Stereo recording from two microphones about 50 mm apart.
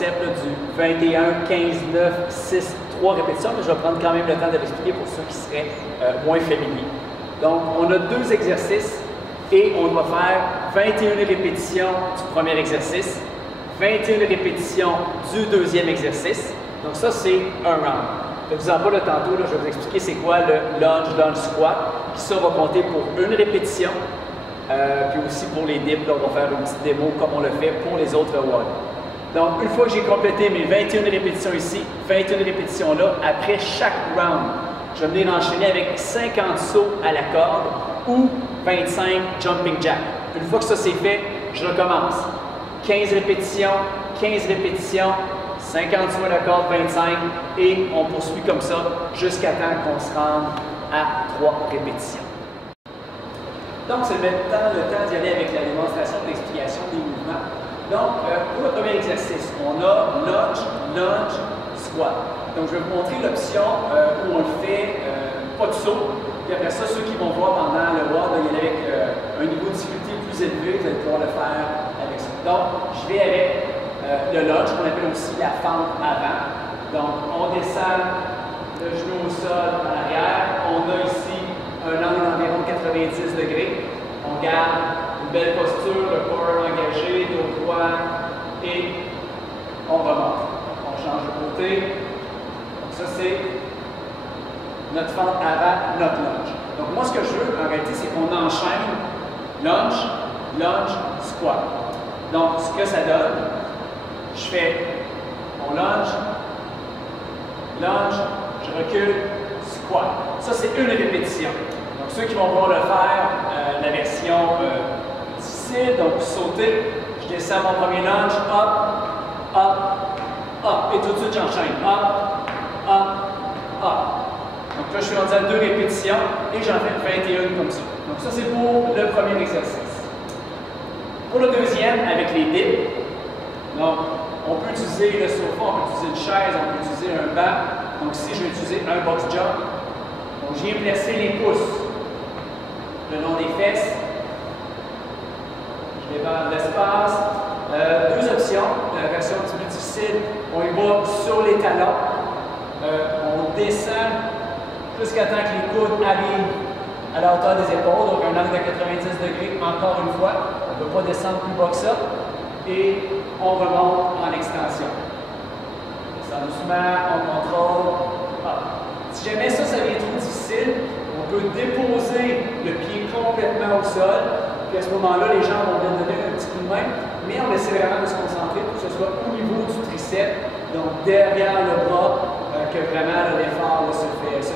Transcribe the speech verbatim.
Du vingt et un, quinze, neuf, six, trois répétitions, mais je vais prendre quand même le temps de l'expliquer pour ceux qui seraient euh, moins familiers. Donc, on a deux exercices et on va faire vingt et une répétitions du premier exercice, vingt et une répétitions du deuxième exercice. Donc ça, c'est un round. Je vous en parle tantôt, là, je vais vous expliquer c'est quoi le lunge, lunge squat. Puis ça, on va compter pour une répétition. Euh, puis aussi pour les dips, là, on va faire une petite démo comme on le fait pour les autres walks. Donc, une fois que j'ai complété mes vingt et une répétitions ici, vingt et une répétitions là, après chaque round, je vais venir enchaîner avec cinquante sauts à la corde ou vingt-cinq jumping jacks. Une fois que ça c'est fait, je recommence. quinze répétitions, quinze répétitions, cinquante sauts à la corde, vingt-cinq, et on poursuit comme ça jusqu'à temps qu'on se rende à trois répétitions. Donc, c'est maintenant le temps d'y aller avec la démonstration de l'explication des mouvements. Donc, euh, pour le premier exercice, on a lunge, lunge, squat. Donc, je vais vous montrer l'option euh, où on le fait, euh, pas de saut. Puis après ça, ceux qui vont voir pendant le walk, il y en a avec euh, un niveau de difficulté plus élevé, vous allez pouvoir le faire avec ça. Donc, je vais avec euh, le lunge, qu'on appelle aussi la fente avant. Donc, on descend le genou au sol en arrière. On a ici un angle d'environ quatre-vingt-dix degrés. On garde une belle posture, le corps engagé, dos droit, et on remonte. On change de côté. Donc ça, c'est notre fente avant, notre lunge. Donc moi, ce que je veux, en réalité, c'est qu'on enchaîne lunge, lunge, squat. Donc, ce que ça donne, je fais mon lunge, lunge, je recule, squat. Ça, c'est une répétition. Donc, ceux qui vont pouvoir le faire, euh, la version euh, difficile, donc sauter, je descends mon premier lunge, hop, hop, hop, et tout de suite j'enchaîne, hop, hop, hop. Donc là, je suis rendu à deux répétitions et j'en fais vingt et une comme ça. Donc ça, c'est pour le premier exercice. Pour le deuxième, avec les dips, donc on peut utiliser le sofa, on peut utiliser une chaise, on peut utiliser un banc. Donc ici, je vais utiliser un box jump. Donc je viens placer les pouces le long des fesses. Je libère l'espace. Euh, deux options. La version un petit peu difficile, on y va sur les talons. Euh, on descend jusqu'à temps que les coudes arrivent à la hauteur des épaules, donc un angle de quatre-vingt-dix degrés encore une fois. On ne peut pas descendre plus bas que ça. Et on remonte en extension. On descend doucement, on contrôle. Ah. Si jamais ça, ça devient trop difficile, on peut déposer le pied complètement au sol. Puis à ce moment-là, les jambes vont bien donner un petit coup de main. Mais on essaie vraiment de se concentrer pour que ce soit au niveau du triceps, donc derrière le bras, euh, que vraiment l'effort se fait. Se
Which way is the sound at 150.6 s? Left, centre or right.
Centre.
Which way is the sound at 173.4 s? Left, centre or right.
Centre.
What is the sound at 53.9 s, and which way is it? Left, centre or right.
A man's voice, centre.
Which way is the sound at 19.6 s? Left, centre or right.
Centre.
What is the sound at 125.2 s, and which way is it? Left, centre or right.
Speech, centre.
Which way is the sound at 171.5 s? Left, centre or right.
Centre.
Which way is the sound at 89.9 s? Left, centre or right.
Centre.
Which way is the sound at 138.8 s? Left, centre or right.
Centre.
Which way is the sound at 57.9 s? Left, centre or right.
Centre.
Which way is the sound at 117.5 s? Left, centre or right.
Centre.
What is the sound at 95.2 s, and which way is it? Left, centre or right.
A man's voice, centre.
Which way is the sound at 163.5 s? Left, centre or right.
Centre.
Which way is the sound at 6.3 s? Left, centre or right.
Centre.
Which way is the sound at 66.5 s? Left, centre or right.
Centre.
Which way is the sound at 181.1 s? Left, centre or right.
Centre.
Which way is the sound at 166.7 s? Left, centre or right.
Centre.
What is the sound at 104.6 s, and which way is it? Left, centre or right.
A man's voice, centre.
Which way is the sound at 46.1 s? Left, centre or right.
Centre.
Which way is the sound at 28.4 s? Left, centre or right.
Centre.